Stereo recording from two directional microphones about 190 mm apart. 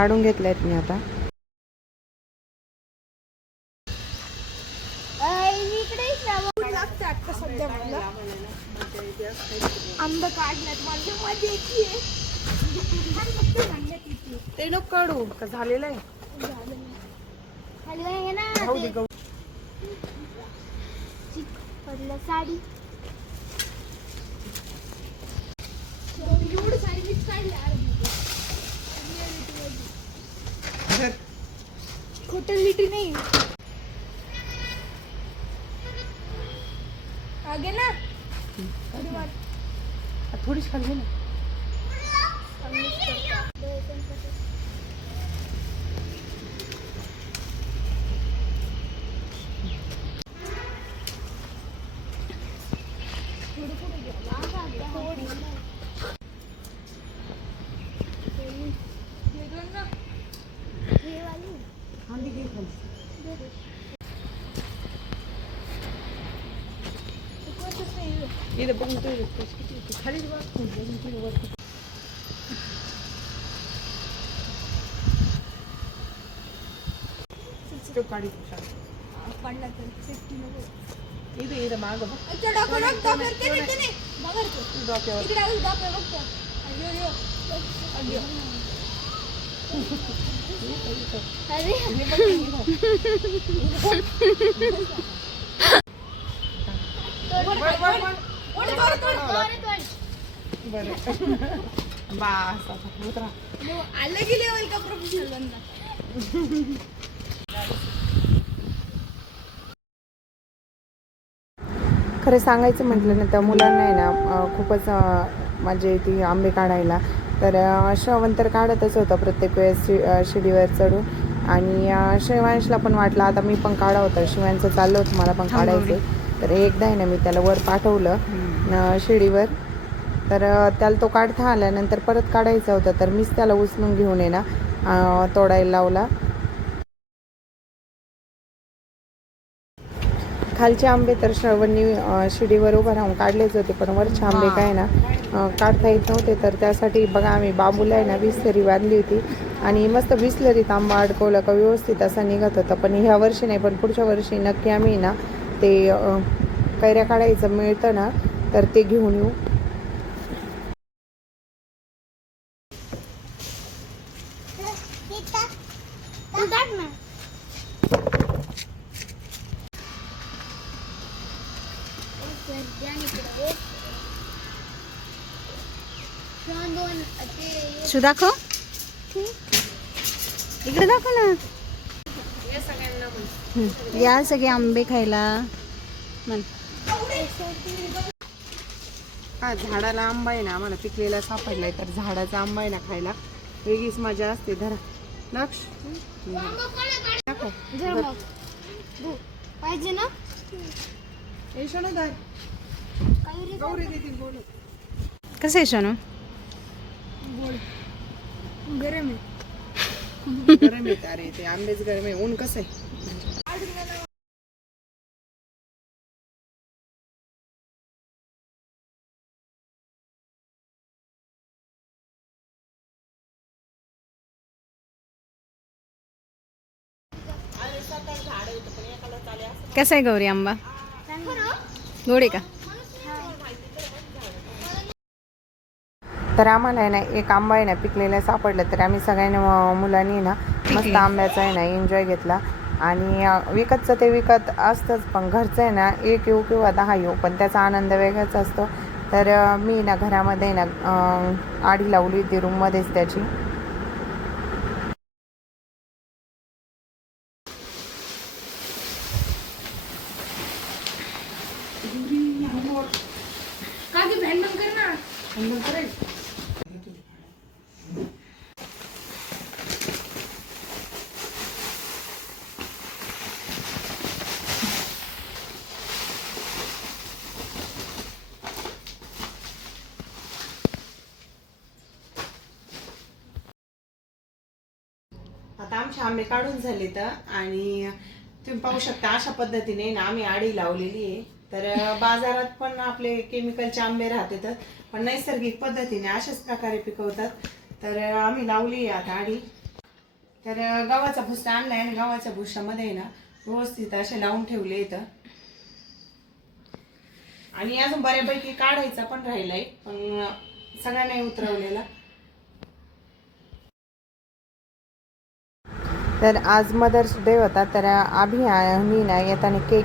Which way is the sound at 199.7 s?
25° right (ahead or behind).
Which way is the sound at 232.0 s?
Centre (ahead or behind).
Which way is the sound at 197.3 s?
40° right (ahead or behind).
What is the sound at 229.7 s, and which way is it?
A woman's voice, centre (ahead or behind).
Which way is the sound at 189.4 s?
15° right (ahead or behind).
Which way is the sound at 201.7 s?
45° right (ahead or behind).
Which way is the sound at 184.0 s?
20° left (ahead or behind).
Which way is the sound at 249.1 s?
15° right (ahead or behind).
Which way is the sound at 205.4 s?
5° left (ahead or behind).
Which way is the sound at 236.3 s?
10° right (ahead or behind).